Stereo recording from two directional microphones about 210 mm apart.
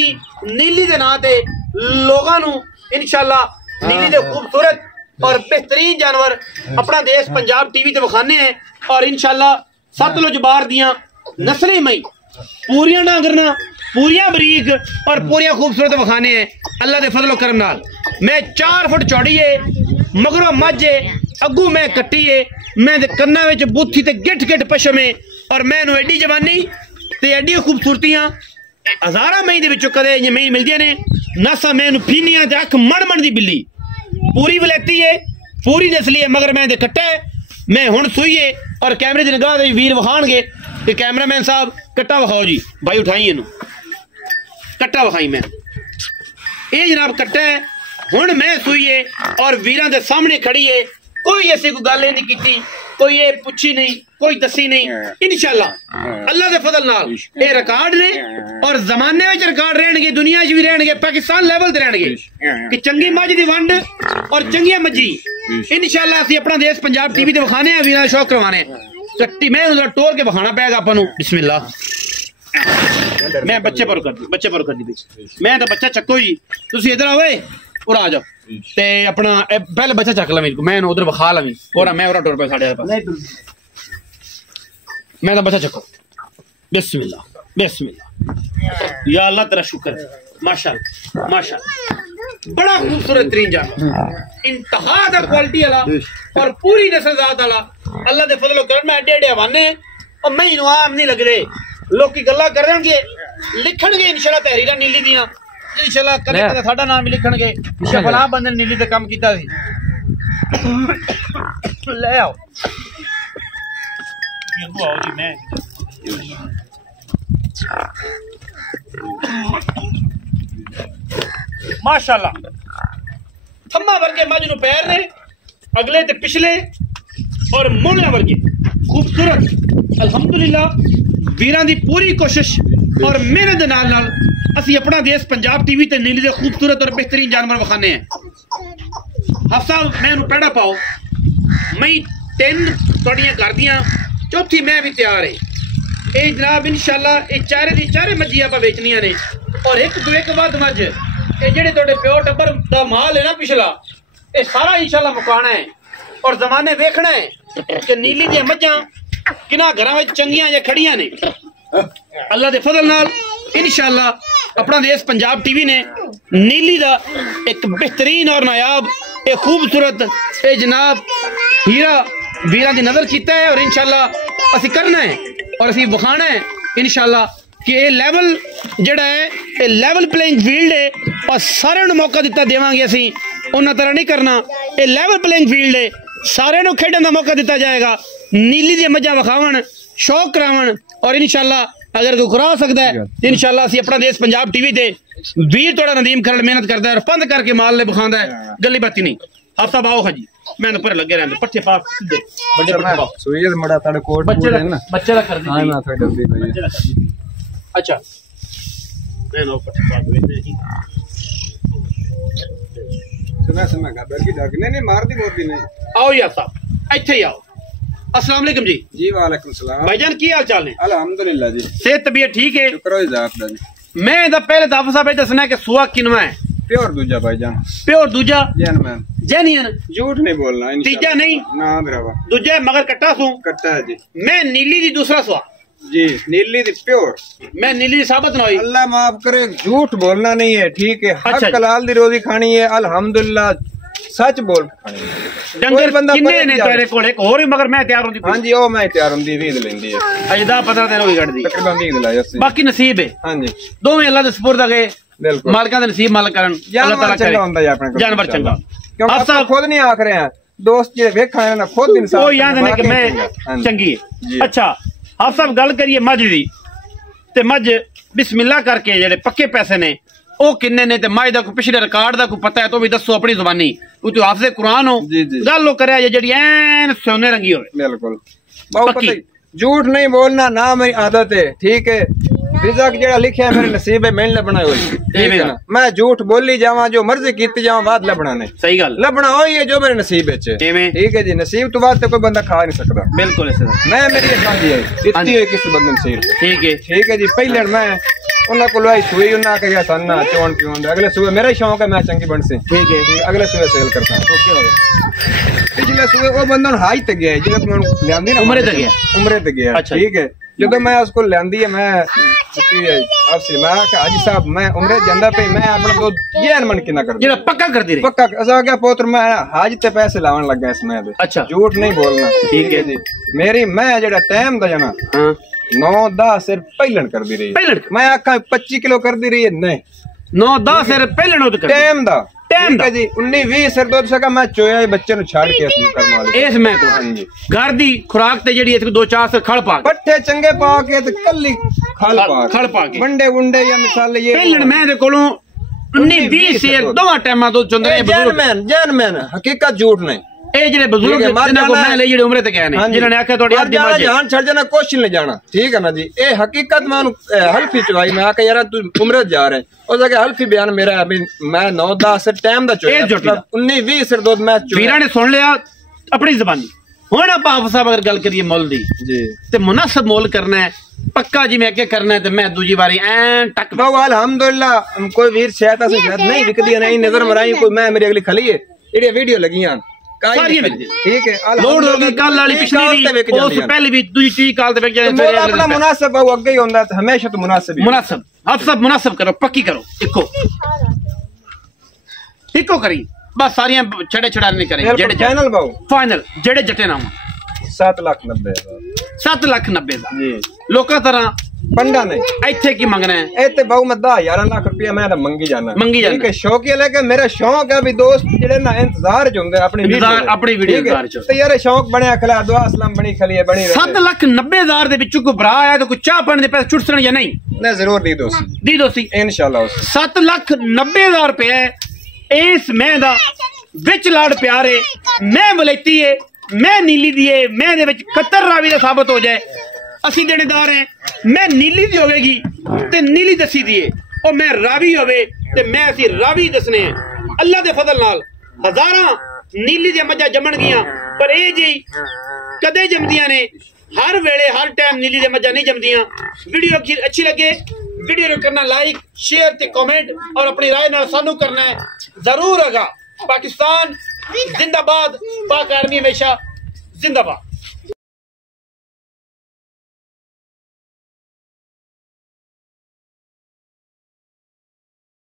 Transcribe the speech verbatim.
नीली दे नां ते लोगां नू इंशाअल्लाह नीली दे खूबसूरत और बेहतरीन जानवर अपना देश पंजाब टीवी ते विखाने हैं और इंशाअल्लाह सतलुज बार दियां नस्लें मई पूरियां डांगरना पूरियां बरीक और पूरियां खूबसूरत विखाने हैं अल्लाह दे फजलो करम नाल। मैं चार फुट चौड़ी है मगरों मझ है अगू मैं कट्टी है मैं कन्ना विच बूथी ते गिठ गिठ पशम है और मैं एडी जवानी ते एडी खूबसूरतियां हजारा मई दे विचों कदे इं मई मिलदियां ने नसा मैं फीनियां ते अख मण मण दी बिल्ली पूरी वलैती है पूरी नस्ली है मगर मैं कट्टा है मैं हुण सूई है और कैमरे की निगाह दे वीर विखाणगे ते कैमरामैन साहब कट्टा विखाओ जी भाई उठाई इनू कट्टा विखाई मैं ये जनाब कट्टा है हुण मैं सूई है और वीरां दे सामने खड़ी है कोई ऐसी कोई गल नहीं की कोई ये पुछी नहीं कोई दसी नहीं इंशाअल्लाह अल्लाह दे फजल नाल ये रिकॉर्ड ने और जमाने में रिकॉर्ड रहणगे दुनिया च भी रहणगे पाकिस्तान लेवल ते रहणगे कि चंगी मझ दी वंड और चंगिया मझी इंशाअल्लाह असीं अपना देश पंजाब टीवी ते विखाने हैं वीरां शौक करवाने कट्टी मैं उधर टोर के विखाना पैगा आपां नूं बिस्मिल्लाह मैं बच्चे पर कर दी बच्चे पर कर दी मैं तो बच्चा चक्को ही तुसीं इधर आओ और आ जाओ ते अपना पहले बच्चा चक ला मेरे को मैं उधर विखा लवी और मैं टुर पे साढ़े पास मैं तो बच्चा चको बिस्मिल्लाह बिस्मिल्लाह या अल्लाह तेरा शुक्र माशाअल्लाह माशाअल्लाह बड़ा खूबसूरत तरीन जानवर इंतहा दा क्वालिटी वाला और पूरी नस्ल जात वाला अल्लाह दे फजलो करम में एडे एडे हवाने और मैं इनू आम नहीं लग रहे लोग गल्लां करनगे लिखणगे इंशाअल्लाह तहरीरां नीली दियां इंशाअल्लाह कदे कदे साडा नाम भी लिखणगे फलां बंदे ने नीली ते काम कीता सी ले आओ ये वो आओ जी मैं माशाअल्लाह थम्मा वर्गे मझ नूं पैर ने अगले ते पिछले और मोहना वर्गे खूबसूरत अल्हम्दुलिल्लाह वीरां दी पूरी कोशिश और मेहनत नाल नाल असी अपना देश पंजाब टीवी ते नीली दे खूबसूरत और बेहतरीन जानवर विखाने हैं। हफ्ता मैं उन्हें पैड़ा पाओ मई तीन थोड़ियां कर दियां चौथी मैं भी तैयार है ये जनाब इंशाअल्लाह ये चारे दी चारे मच्छी आप बेचनियां ने और एक दो एक बाद मझ ये जेडे थोड़े प्यो टब्बर दा माल है ना पिछला ये सारा इंशाअल्लाह मुकाना है और जमाने वेखना है कि नीली दी मझां किना घरां विच चंगियां या खड़ियां ने अल्लाह दे फजल नाल इंशाअल्लाह अपना देश पंजाब टीवी ने नीली दा एक बेहतरीन और नायाब एक खूबसूरत ए जनाब हीरा वीरां दी नजर कीता है और इंशाअल्लाह असी करना है और असी विखाना है इंशाअल्लाह कि ये लेवल जड़ा है ये लेवल प्लेइंग फील्ड है और सारे नूं मौका दिता देवांगे असी उन्हां तरह नहीं करना ये लेवल प्लेइंग फील्ड है सारे नूं खेडण दा मौका दिता जाएगा नीली दी मझां विखावन शौक करावन और इंशाअल्लाह अगर कोई करा सकता है तो इंशाअल्लाह असी अपना देश पंजाब टीवी ते वीर थोड़ा नदीम खरड़ मेहनत करता है और पंद करके माल ले बखांदा है गली बाती नहीं आप सब आओ हाजी मैं पर लगे रहंदे पट्ठे पास सीधे बड़े पट्ठे पाओ सोइए मड़ा ताड़े कोट बच्चे ना बच्चे दा कर दी हां ना थोड़ी डबी भाई अच्छा मैं नो पट्ठे पास वेंदे जी सुना सुना गबर की डाक नहीं नहीं मार दी मोती नहीं आओ यार साहब ਇੱਥੇ ही आओ अस्सलाम वालेकुम जी जी वालेकुम सलाम भाईजान की हाल चाल ने अल्हम्दुलिल्लाह जी सेहत तबीयत ठीक है शुक्र है जात दा जी मैं दा पहले दाफा साहब दसना कि सुआ किनवा है प्योर दूजा भाईजान प्योर दूजा जेन्युइन जेन्युइन झूठ नहीं बोलना तीजा नहीं ना भरावा दूजा मगर कट्टा सू कट्टा है जी मैं नीली दी दूसरा सुआ जी नीली दी प्योर मैं नीली साबित नहीं। अल्लाह माफ करे, झूठ बोलना नहीं है, ठीक है। हक अच्छा हलाल दी रोजी खानी है, अल्हम्दुलिल्लाह सच बोल खानी है। डंगर बंदा किन्ने ने तेरे कोल एक और मगर मैं तैयार होंदी। हां जी ओ मैं तैयार होंदी वीद लेंदी है अजदा पंद्रह दिन होई गड़दी तकरीबन वीद लाया सी। बाकी नसीब है। हां जी दोवें अल्लाह दे सुपुर्द आ गए, बिल्कुल मालिकां दे नसीब मालक करन। अल्लाह ताला चंगा हुंदा है अपने जानवर चंगा, क्योंकि आप खुद नहीं आख रहे हैं, दोस्त जे वेखा है ना खुद इंसान ओ याद है कि मैं चंगी है। अच्छा आप सब गल करिए मज दी ते मज बिस्मिल्लाह करके जेडे पक्के पैसे ने ओ किन्ने ने ते मज दा कोई पिछले रिकॉर्ड दा कोई पता है तो भी दसो अपनी जुबानी, तू हाफिज़े कुरान हो गल लो करे जेडी ऐन सोने रंगी होवे। बिल्कुल पक्की झूठ नहीं बोलना ना मेरी आदत है, ठीक है। रिज़्क़ जेड़ा लिखा है मेरे नसीब है, मैंने लबना हुई, ठीक है ना। मैं झूठ बोली जावा जो मर्जी कीती जावा बात लबना नहीं, सही गल लबना होई है जो मेरे नसीब है, ठीक है जी। नसीब तो बात तो कोई बंदा खा नहीं सकता। बिल्कुल मैं मेरी शादी है इतनी है किसी बंदे नसीब, ठीक है ठीक है जी। पहले मैं उन्हें को लाई सुई उन्हें कहा सन्ना चौन पियों अगले सुबह मेरा शौक है मैं चंगी बन से, ठीक है अगले सुबह सेल करता हूं। ओके हो गया। पिछले सुबह वो बंदा हाई तक गया जिन्हें तुम लियांदी ना उम्रे तक गया उम्रे तक गया, ठीक है। जो मैं उसको लियांदी है मैं आपसे मैं हाजी साहब मैं उम्रे जंदा पे मैं अपना दो ये अनमन किना कर जेड़ा पक्का कर दी पक्का ऐसा क्या पुत्र मैं हाज ते पैसे लावन लग गया इसमें। अच्छा झूठ नहीं बोलना, ठीक है जी। मेरी मैं जेड़ा टाइम दा जना नौ दस सिर पहलन कर दी रही है, मैं आखा पच्ची किलो कर दी रही है नहीं नौ दस सिर पहलन टाइम दा टाइम जी उन्नी भी सिर दो सका मैं चोया बच्चे नु छाड़ के करने वाले इस मैं को। हां जी घर दी खुराक ते जेडी दो चार सिर खड़ पा पट्ठे चंगे पा के ते कल्ली खल पा खड़ पा के बंडे बुंडे या मिसाल ये पहलन मैं दे कोलों उन्नी बीस सिर दोवा टाइमा तो चंदरे बुजुर्ग मैन जैन मैन हकीकत झूठ नहीं ए जेडे बुजुर्ग जिन्हां को मैं ले जेडे उम्र ते गए ने जिन्हां ने आखे तोड़ी अद्धी मां जान छड़ जाना कुछ नहीं जाना, ठीक है ना जी। ए हकीकत मैं हल्फी चवाई मैं आके यार तू उम्र जा रहे ओ जगह हल्फी बयान मेरा अभी मैं नौ दस टाइम दा चोया उन्नी बीस सिर दूध मैं वीरा ने सुन लिया अपनी जुबानी। हुण आप हाफिज़ साहब अगर गल करिए मुल दी जी ते मुनासिब मोल करना है पक्का जी मैं क्या करना है तो मैं दूजी बारी ऐन टक दो अल्हम्दुलिल्लाह कोई वीर शायद से शायद नहीं विकदी नहीं नजर मराई कोई मैं मेरी अगली खली है ये वीडियो लगियां सारी ठीक है लोड होगी कल वाली पिछली उस पहले भी दूसरी चीज काल ते विक जाए अपना मुनासिब वो आगे ही होंदा है हमेशा तो मुनासिब मुनासिब आप सब मुनासिब करो पक्की करो इको इको करी बस सारियां छड़े छड़ा नहीं करें जेड़े चैनल बाऊ फाइनल जेड़े जटे ना सात लाख नब्बे सात लाख नब्बे जी लोका तरह पंडा नहीं इथे की मंगना है इथे बाऊ मैं दस ग्यारह लाख रुपया मैं तो मंगी जाना मंगी जाना ठीक है शौक ये लेके मेरा शौक है भी दोस्त जेड़े ना इंतजार च हुंदे अपनी इंतजार अपनी वीडियो इंतजार च ते यार शौक बनया खला दुआ सलाम बनी खली है बनी सात लाख नब्बे हजार दे विचों कोई भरा आया तो कोई चाह पानी दे पैसे छुटसन या नहीं नहीं जरूर दी दोस्ती दी दोस्ती इंशाल्लाह सात लाख नब्बे हजार रुपया इस मैं दा विच लाड़ प्यारे मैं वलैती है मैं नीली दी है मैं दे विच खतर रावी दा साबित हो जाए असी देनेदार हैं मैं नीली दी होवेगी ते नीली दसी दी है और मैं रावी होवे ते मैं असी रावी दसने अल्लाह दे फजल नाल हजारां नीली दी मज्जां जमण गियां पर ए जी कदे जमदियां ने हर वेले हर टाइम नीली दी मज्जां नहीं जमदियां। वीडियो अच्छी लगे वीडियो को करना लाइक शेयर ते कमेंट और अपनी राय नाल सानू करना है जरूर होगा। पाकिस्तान जिंदाबाद पाक आर्मी हमेशा जिंदाबाद।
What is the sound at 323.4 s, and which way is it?
Speech, centre (ahead or behind).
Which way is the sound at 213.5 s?
50° right (ahead or behind).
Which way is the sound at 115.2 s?
35° right (ahead or behind).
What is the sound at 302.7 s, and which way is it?
Speech, 10° left (ahead or behind).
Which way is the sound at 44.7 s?
40° right (ahead or behind).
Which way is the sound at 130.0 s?
35° right (ahead or behind).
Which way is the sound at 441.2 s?
35° right (ahead or behind).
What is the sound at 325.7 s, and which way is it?
A man's voice, centre (ahead or behind).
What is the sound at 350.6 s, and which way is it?
A man's voice, 5° left (ahead or behind).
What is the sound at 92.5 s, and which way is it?
Speech, 55° left (ahead or behind).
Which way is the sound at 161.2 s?
45° left (ahead or behind).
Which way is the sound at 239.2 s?
20° right (ahead or behind).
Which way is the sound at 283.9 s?
5° right (ahead or behind).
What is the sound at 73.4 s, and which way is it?
Speech, 50° right (ahead or behind).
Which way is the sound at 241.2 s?
10° left (ahead or behind).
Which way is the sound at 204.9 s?
5° left (ahead or behind).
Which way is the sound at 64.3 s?
35° right (ahead or behind).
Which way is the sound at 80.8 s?
10° left (ahead or behind).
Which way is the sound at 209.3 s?
50° right (ahead or behind).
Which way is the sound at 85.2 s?
35° left (ahead or behind).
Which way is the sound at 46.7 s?
45° right (ahead or behind).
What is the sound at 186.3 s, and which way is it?
A man's voice, 35° right (ahead or behind).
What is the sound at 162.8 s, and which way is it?
A child's voice, 45° right (ahead or behind).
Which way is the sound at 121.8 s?
10° right (ahead or behind).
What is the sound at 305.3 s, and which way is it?
Livestock, 50° left (ahead or behind).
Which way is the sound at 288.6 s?
10° left (ahead or behind).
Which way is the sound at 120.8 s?
10° left (ahead or behind).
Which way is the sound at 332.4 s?
10° left (ahead or behind).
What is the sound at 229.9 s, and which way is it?
Speech, 40° right (ahead or behind).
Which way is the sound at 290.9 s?
5° right (ahead or behind).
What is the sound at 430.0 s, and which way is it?
Speech, 30° right (ahead or behind).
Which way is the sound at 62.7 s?
40° right (ahead or behind).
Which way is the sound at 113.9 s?
5° left (ahead or behind).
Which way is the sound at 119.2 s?
20° right (ahead or behind).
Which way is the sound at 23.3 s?
50° right (ahead or behind).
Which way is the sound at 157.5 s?
40° right (ahead or behind).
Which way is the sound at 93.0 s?
50° left (ahead or behind).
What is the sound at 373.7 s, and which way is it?
A man's voice, 5° right (ahead or behind).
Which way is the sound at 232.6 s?
45° right (ahead or behind).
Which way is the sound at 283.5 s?
10° left (ahead or behind).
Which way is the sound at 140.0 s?
55° right (ahead or behind).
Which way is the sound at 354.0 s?
5° right (ahead or behind).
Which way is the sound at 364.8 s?
5° left (ahead or behind).